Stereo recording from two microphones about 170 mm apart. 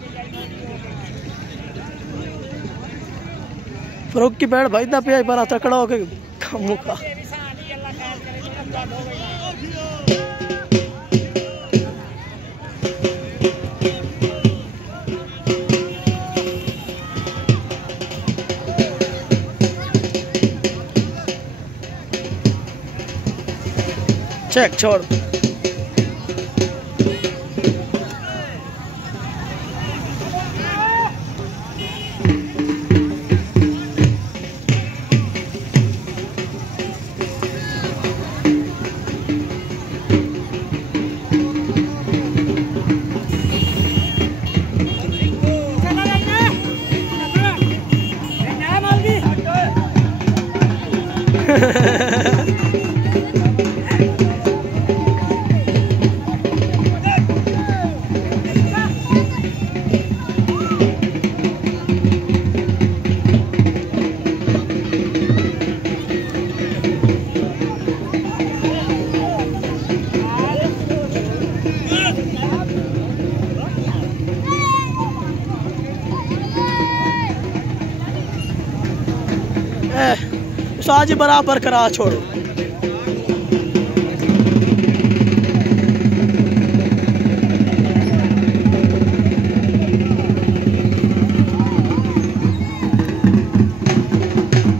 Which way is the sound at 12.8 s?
45° right (ahead or behind).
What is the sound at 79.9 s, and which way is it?
Music, centre (ahead or behind).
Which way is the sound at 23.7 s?
60° right (ahead or behind).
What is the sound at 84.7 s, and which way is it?
Music, 55° right (ahead or behind).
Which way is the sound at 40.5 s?
65° right (ahead or behind).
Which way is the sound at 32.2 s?
55° right (ahead or behind).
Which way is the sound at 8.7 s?
45° right (ahead or behind).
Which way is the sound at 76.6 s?
60° right (ahead or behind).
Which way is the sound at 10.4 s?
50° right (ahead or behind).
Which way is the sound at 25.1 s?
65° right (ahead or behind).